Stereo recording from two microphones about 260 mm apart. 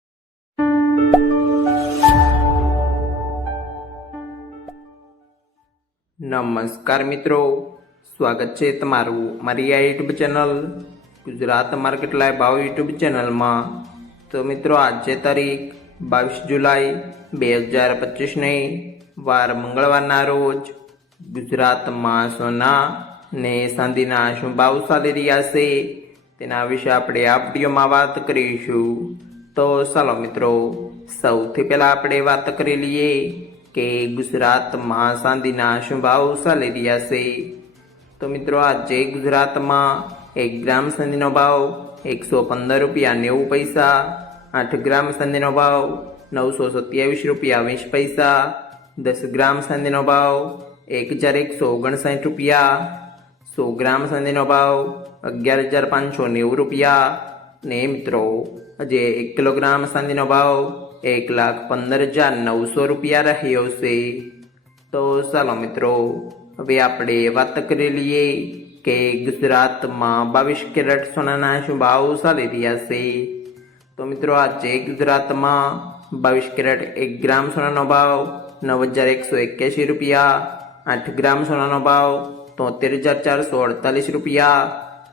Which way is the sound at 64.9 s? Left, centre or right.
Centre.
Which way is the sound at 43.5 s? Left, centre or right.
Centre.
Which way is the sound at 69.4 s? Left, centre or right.
Centre.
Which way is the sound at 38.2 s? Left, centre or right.
Centre.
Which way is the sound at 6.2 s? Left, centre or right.
Centre.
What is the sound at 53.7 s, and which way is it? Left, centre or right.
Speech, centre.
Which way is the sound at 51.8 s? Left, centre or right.
Centre.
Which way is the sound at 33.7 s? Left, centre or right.
Centre.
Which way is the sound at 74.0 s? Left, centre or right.
Centre.